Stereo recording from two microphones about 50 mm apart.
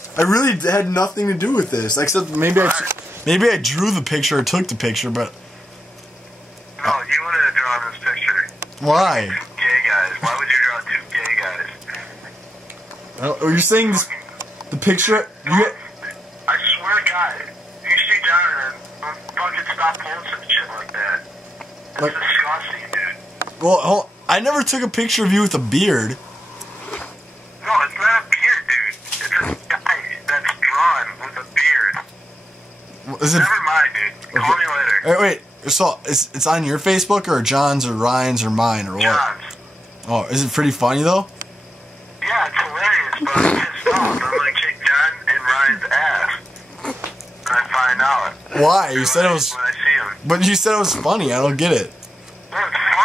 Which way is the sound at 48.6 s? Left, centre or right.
Centre.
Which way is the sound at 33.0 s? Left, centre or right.
Centre.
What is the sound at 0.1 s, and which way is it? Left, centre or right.
Speech, left.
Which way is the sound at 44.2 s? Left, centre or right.
Centre.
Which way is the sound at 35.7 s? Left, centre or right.
Centre.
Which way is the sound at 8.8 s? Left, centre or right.
Centre.